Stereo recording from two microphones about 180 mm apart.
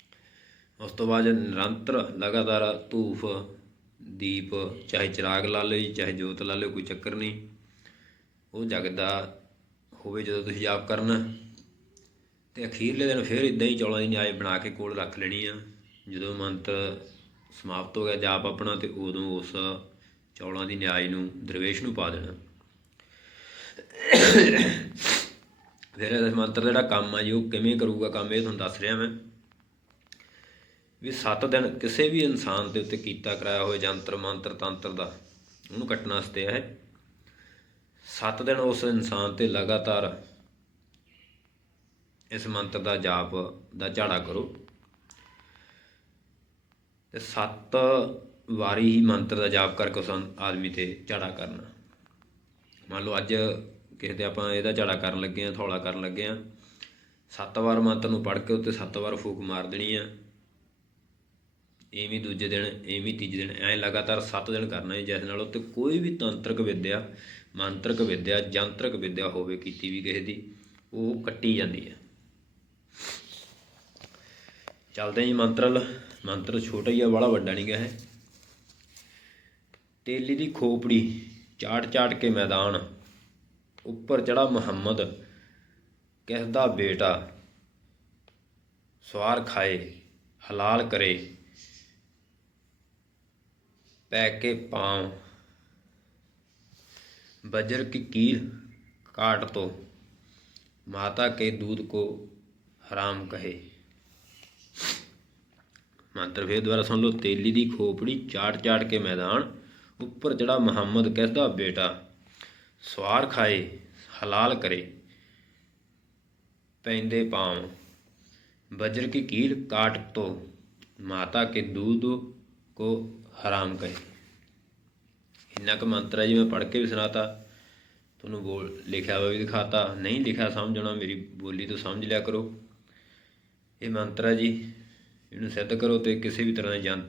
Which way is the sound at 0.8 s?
10° left (ahead or behind).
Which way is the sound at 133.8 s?
5° left (ahead or behind).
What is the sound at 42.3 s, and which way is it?
A man's voice, 10° left (ahead or behind).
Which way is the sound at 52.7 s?
10° left (ahead or behind).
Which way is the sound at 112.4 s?
10° left (ahead or behind).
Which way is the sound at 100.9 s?
Centre (ahead or behind).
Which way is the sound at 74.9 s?
5° left (ahead or behind).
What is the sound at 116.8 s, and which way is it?
A man's voice, 5° left (ahead or behind).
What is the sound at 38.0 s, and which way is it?
A man's voice, 15° left (ahead or behind).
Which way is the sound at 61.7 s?
10° left (ahead or behind).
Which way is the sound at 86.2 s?
5° left (ahead or behind).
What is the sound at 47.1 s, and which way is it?
Speech, 10° left (ahead or behind).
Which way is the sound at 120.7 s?
5° left (ahead or behind).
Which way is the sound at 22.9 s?
10° left (ahead or behind).